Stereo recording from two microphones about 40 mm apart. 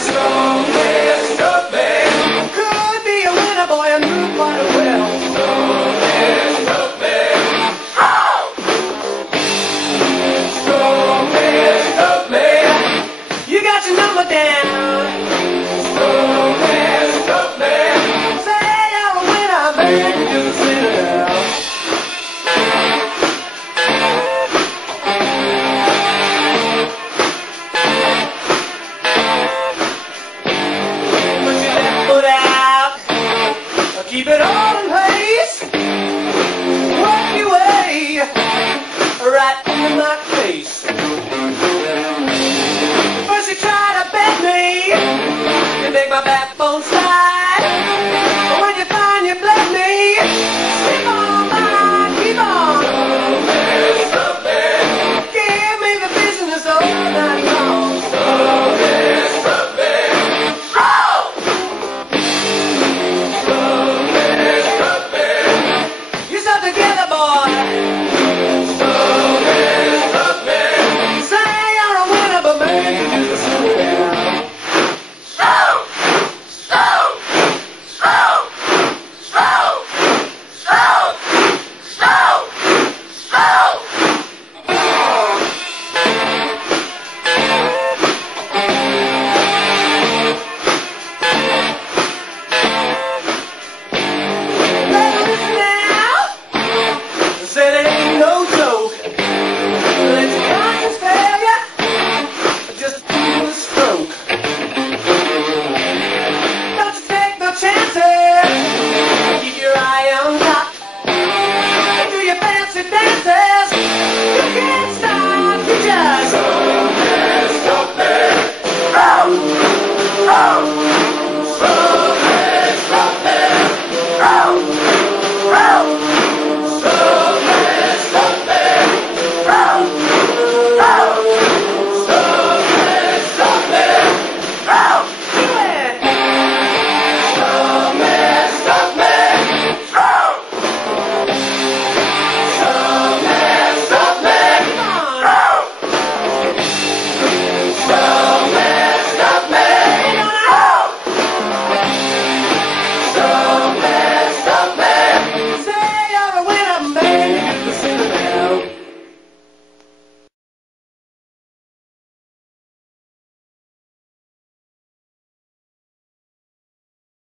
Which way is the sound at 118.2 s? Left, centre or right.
Right.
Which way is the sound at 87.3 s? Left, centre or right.
Centre.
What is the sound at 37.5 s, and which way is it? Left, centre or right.
Music, right.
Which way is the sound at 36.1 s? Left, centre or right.
Right.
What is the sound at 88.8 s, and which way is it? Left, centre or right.
Music, centre.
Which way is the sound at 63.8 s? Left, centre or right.
Right.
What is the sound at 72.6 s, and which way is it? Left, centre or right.
Music, right.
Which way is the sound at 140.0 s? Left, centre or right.
Centre.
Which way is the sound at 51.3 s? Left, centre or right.
Centre.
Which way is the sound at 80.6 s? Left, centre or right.
Centre.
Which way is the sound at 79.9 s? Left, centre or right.
Right.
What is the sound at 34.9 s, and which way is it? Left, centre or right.
Music, right.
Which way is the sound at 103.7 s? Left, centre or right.
Right.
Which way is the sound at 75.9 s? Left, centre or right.
Right.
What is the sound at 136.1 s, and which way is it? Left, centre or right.
Music, centre.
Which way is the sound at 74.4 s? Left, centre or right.
Right.